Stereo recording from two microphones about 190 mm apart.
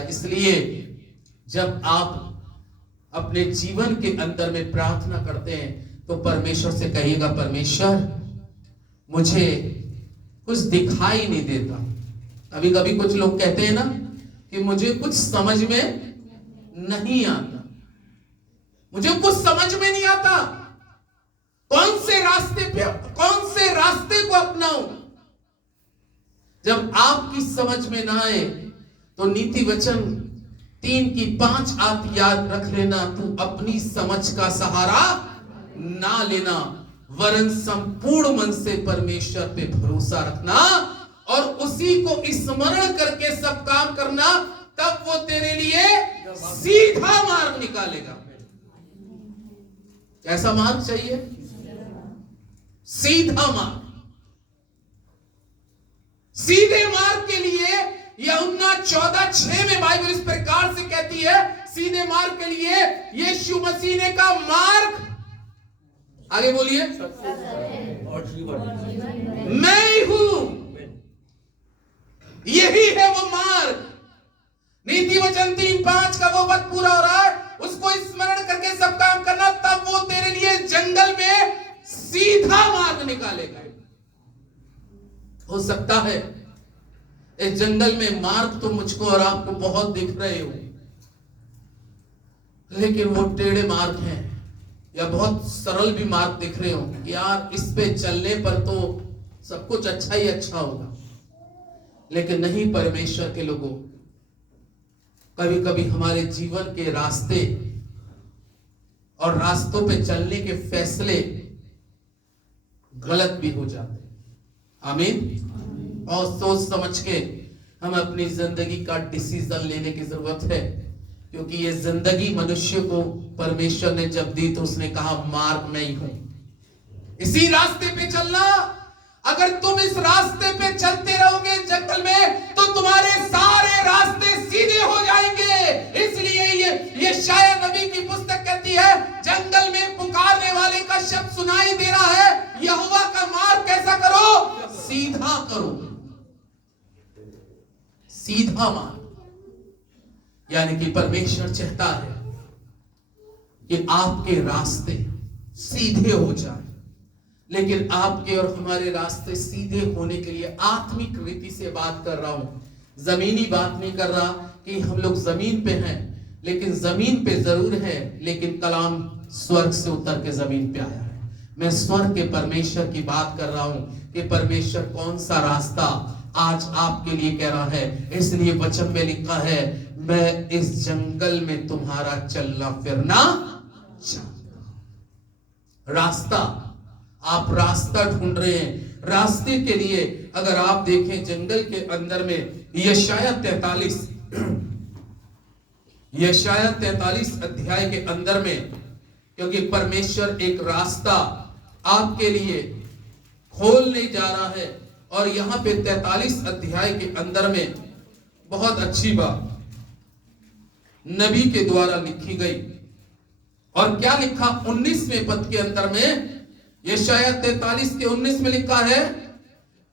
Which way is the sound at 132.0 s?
40° left (ahead or behind).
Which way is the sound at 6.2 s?
40° left (ahead or behind).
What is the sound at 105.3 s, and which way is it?
A man's voice, 40° left (ahead or behind).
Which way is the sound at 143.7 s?
40° left (ahead or behind).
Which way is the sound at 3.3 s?
45° left (ahead or behind).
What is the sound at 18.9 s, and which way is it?
Speech, 40° left (ahead or behind).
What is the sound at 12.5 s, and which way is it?
A man's voice, 40° left (ahead or behind).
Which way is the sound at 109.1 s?
40° left (ahead or behind).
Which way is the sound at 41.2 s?
40° left (ahead or behind).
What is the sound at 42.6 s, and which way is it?
Speech, 40° left (ahead or behind).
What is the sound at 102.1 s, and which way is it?
A man's voice, 40° left (ahead or behind).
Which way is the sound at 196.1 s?
40° left (ahead or behind).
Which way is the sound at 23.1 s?
40° left (ahead or behind).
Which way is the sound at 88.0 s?
40° left (ahead or behind).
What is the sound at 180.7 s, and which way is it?
Music, 40° left (ahead or behind).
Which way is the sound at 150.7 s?
40° left (ahead or behind).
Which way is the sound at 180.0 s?
40° left (ahead or behind).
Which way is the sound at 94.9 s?
40° left (ahead or behind).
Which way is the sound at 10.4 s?
40° left (ahead or behind).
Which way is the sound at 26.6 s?
40° left (ahead or behind).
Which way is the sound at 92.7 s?
40° left (ahead or behind).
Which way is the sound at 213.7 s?
40° left (ahead or behind).